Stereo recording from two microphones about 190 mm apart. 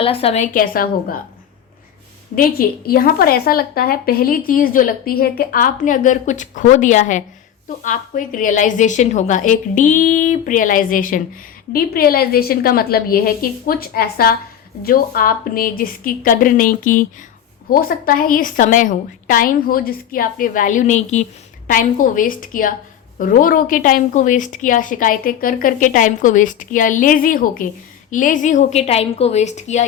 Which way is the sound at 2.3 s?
50° left (ahead or behind).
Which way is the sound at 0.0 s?
30° left (ahead or behind).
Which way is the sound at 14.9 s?
50° left (ahead or behind).